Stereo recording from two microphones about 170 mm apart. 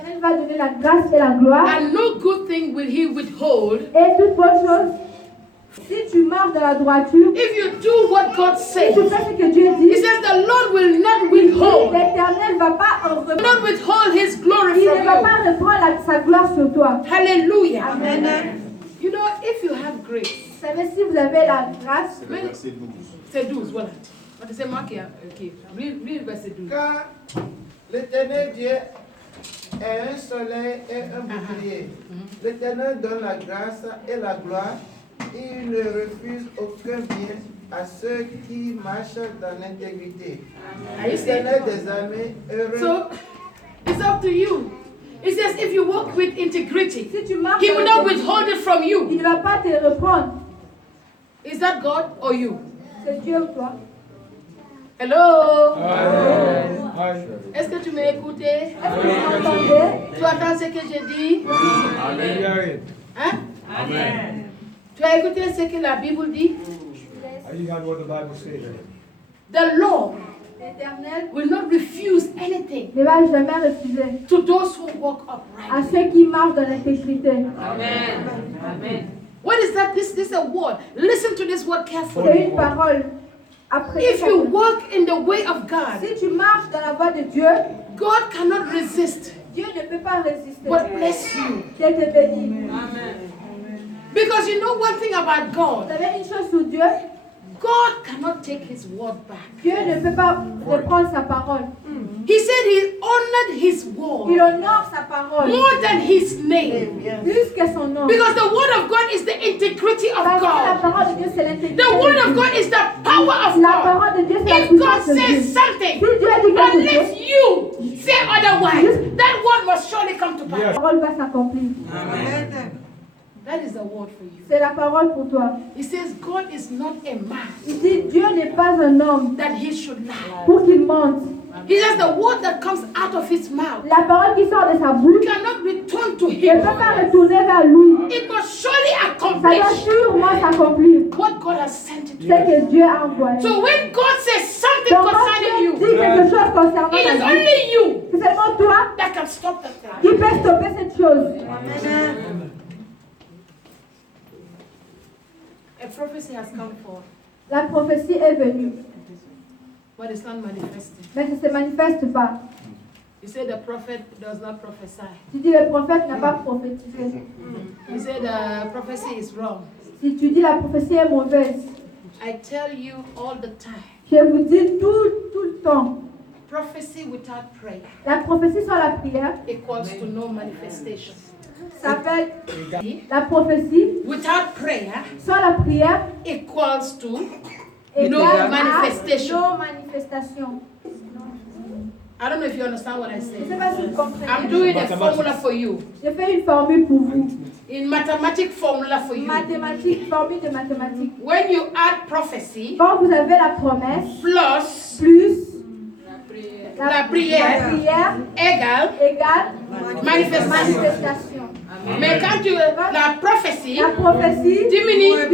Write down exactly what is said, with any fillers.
Il va donner la grâce et la gloire. And no good thing will he withhold. Et toute bonne chose. Si tu marches dans la droiture, if you do what God says, si tu fais ce que Dieu dit, He says the Lord will not withhold. L'Éternel va pas reprendre. Not withhold His glory from you. Il ne va pas reprendre sa gloire sur toi. Hallelujah. Amen. Amen. You know, if you have grace, vous savez si vous avez la grâce. C'est douze. C'est douze, voilà. C'est moi qui a. Ok. Lis le verset douze. Car l'Éternel Dieu est un soleil et un bouclier. Uh-huh. L'Éternel donne la grâce et la gloire. Il ne refuse aucun bien à ceux qui marchent dans l'intégrité. L'Éternel des armées heureux. So, it's up to you. It says if you walk with integrity, si tu marches, He will not withhold it from you. Il ne va pas te reprendre. Is that God or you? C'est Dieu ou toi? Hello? Hi. Est-ce que tu m'as écouté? Est-ce que tu m'entendais? Tu entends ce que j'ai dit? Amen. Hein? Amen. Tu as écouté ce que la Bible dit? I heard what the Bible says. The Lord will not refuse anything. Ne va jamais refuser. To those who walk upright. À ceux qui marchent dans l'intégrité. Amen. Amen. What is that? This, this is a word. Listen to this word carefully. C'est une parole. Après if you walk in the way of God, si tu marches dans la voie de Dieu, God cannot resist. Dieu ne peut pas résister. But bless you. Dieu te bénit. Amen. Because you know one thing about God. Vous savez une chose sur Dieu? God cannot take His word back. Dieu ne peut pas reprendre sa parole. Mm. He said He honored His word. Il honore sa parole. More than His name. Yes. Plus que son nom. Because the word of God is the integrity of Parce God. La parole de Dieu, c'est l'intégrité. The word of God is the power of la God. Parole de Dieu, c'est If God says something, si Dieu dit unless you say otherwise, that word must surely come to pass. La parole va s'accomplir. Amen. That is the word for you. C'est la parole pour toi. He says God is not a man. Il dit Dieu n'est pas un homme. That he should lie. Pour qu'il mente. He says the word that comes out of his mouth. La parole qui sort de sa bouche. Cannot return to him. Ne peut pas retourner vers lui. It must surely accomplish. Ça doit sûrement s'accomplir. What God has sent it to. C'est que Dieu a envoyé. So when God says something Donc, concerning you, dit quelque chose concernant it is only you. C'est seulement toi. That can stop that thing. Qui peut stopper cette chose. Amen. A prophecy has come forth. La prophétie est venue. But it's not manifested. Mais ça ne se manifeste pas. You say the prophet does not prophesy. Tu dis le prophète n'a pas prophétisé. Mm. You say the prophecy is wrong. Si tu dis la prophétie est mauvaise. I tell you all the time. Je vous dis tout tout le temps. Prophecy without prayer. La prophétie sans la prière equals to no manifestation. S'appelle la prophétie without prayer sans la prière equals to no manifestation. No manifestation. I don't know if you understand what I say. I'm doing a formula for you. Je fais une formule pour vous. In mathematic formula for you. Mathématique, formule de mathématiques. When you add prophecy, quand vous avez la promesse plus plus la, la prière, la prière égale égale manifestation. manifestation. Mais quand tu la prophétie, la prophétie diminue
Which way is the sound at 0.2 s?
15° left (ahead or behind).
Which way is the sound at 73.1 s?
15° left (ahead or behind).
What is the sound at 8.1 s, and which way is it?
Speech, centre (ahead or behind).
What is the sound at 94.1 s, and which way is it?
A woman's voice, centre (ahead or behind).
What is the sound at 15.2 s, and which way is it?
A woman's voice, 15° left (ahead or behind).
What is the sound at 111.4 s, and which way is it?
A woman's voice, 15° left (ahead or behind).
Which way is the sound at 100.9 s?
20° left (ahead or behind).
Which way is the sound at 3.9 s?
15° left (ahead or behind).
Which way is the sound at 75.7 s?
15° left (ahead or behind).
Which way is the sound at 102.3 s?
Centre (ahead or behind).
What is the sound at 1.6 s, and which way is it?
Speech, centre (ahead or behind).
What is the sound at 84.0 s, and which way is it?
A woman's voice, 5° left (ahead or behind).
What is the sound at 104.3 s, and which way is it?
A woman's voice, 15° left (ahead or behind).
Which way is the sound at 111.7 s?
Centre (ahead or behind).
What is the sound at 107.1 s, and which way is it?
A woman's voice, 15° left (ahead or behind).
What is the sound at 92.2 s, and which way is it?
A woman's voice, 20° left (ahead or behind).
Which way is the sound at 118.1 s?
5° right (ahead or behind).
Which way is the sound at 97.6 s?
Centre (ahead or behind).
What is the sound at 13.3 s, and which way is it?
Speech, centre (ahead or behind).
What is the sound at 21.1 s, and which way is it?
A woman's voice, 15° left (ahead or behind).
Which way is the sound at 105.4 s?
Centre (ahead or behind).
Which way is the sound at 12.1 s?
15° left (ahead or behind).